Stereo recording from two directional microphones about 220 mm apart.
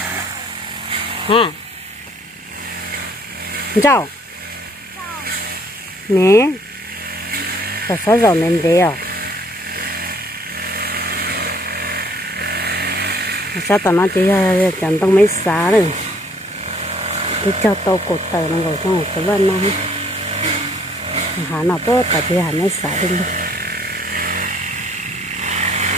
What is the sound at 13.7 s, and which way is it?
Speech, 10° left (ahead or behind).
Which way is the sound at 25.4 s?
30° right (ahead or behind).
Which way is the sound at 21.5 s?
5° left (ahead or behind).